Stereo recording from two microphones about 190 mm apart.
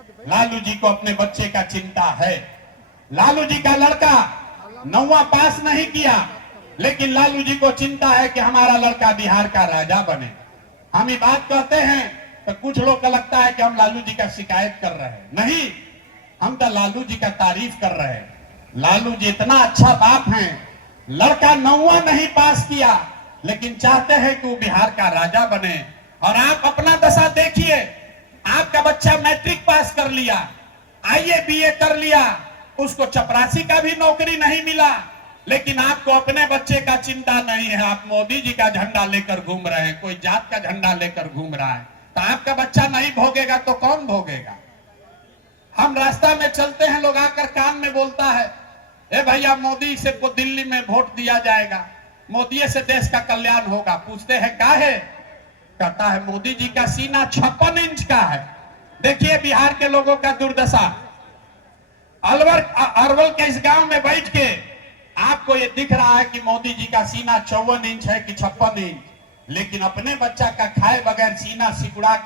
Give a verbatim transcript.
लालू जी को अपने बच्चे का चिंता है। लालू जी का लड़का नौवां पास नहीं किया, लेकिन लालू जी को चिंता है कि हमारा लड़का बिहार का राजा बने। हम ये बात कहते हैं तो कुछ लोग को लगता है कि हम लालू जी का शिकायत कर रहे हैं। नहीं, हम तो लालू जी का तारीफ कर रहे हैं। लालू जी इतना अच्छा बाप हैं, लड़का नौवां नहीं पास किया लेकिन चाहते हैं कि वो बिहार का राजा बने। और आप अपना दशा देखिए, आपका बच्चा मैट्रिक पास कर लिया, आईए बीए कर लिया, उसको चपरासी का भी नौकरी नहीं मिला, लेकिन आपको अपने बच्चे का चिंता नहीं है। आप मोदी जी का झंडा लेकर घूम रहे हैं, कोई जात का झंडा लेकर घूम रहा है। तो आपका बच्चा नहीं भोगेगा तो कौन भोगेगा? हम रास्ता में चलते हैं, लोग आकर कान में बोलता है, ए भैया मोदी से को दिल्ली में वोट दिया जाएगा, मोदी से देश का कल्याण होगा। पूछते हैं क्या है? कहता है मोदी जी का सीना छप्पन इंच का है। देखिए बिहार के लोगों का दुर्दशा। अलवर अरवल के इस गांव में बैठ के आपको ये दिख रहा है कि मोदी जी का सीना चौवन इंच है कि छप्पन इंच, लेकिन अपने बच्चा का खाए बगैर सीना सिकुड़ा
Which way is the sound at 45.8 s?
55° right (ahead or behind).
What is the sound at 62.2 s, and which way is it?
A man's voice, 60° right (ahead or behind).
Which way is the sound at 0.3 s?
45° right (ahead or behind).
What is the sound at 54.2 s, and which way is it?
Speech, 55° right (ahead or behind).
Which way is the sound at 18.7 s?
45° right (ahead or behind).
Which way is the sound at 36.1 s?
60° right (ahead or behind).